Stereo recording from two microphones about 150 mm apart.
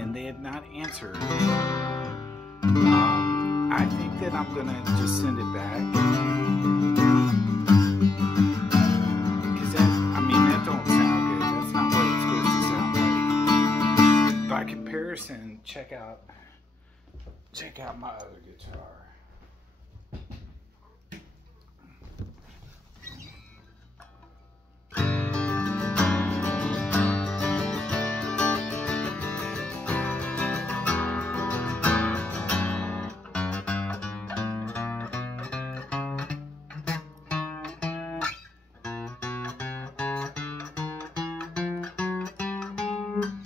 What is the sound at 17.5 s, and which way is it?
Speech, 25° right (ahead or behind).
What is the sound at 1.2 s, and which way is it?
Music, 20° left (ahead or behind).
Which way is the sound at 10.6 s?
20° left (ahead or behind).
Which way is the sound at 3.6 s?
Centre (ahead or behind).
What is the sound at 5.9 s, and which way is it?
Music, 20° left (ahead or behind).